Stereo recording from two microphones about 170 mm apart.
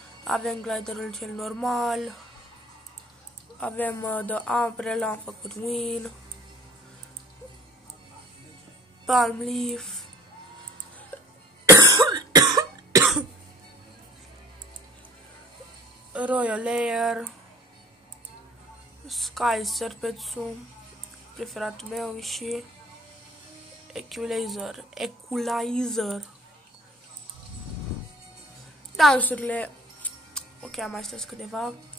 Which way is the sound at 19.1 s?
Centre (ahead or behind).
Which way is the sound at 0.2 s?
Centre (ahead or behind).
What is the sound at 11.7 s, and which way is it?
Cough, 20° right (ahead or behind).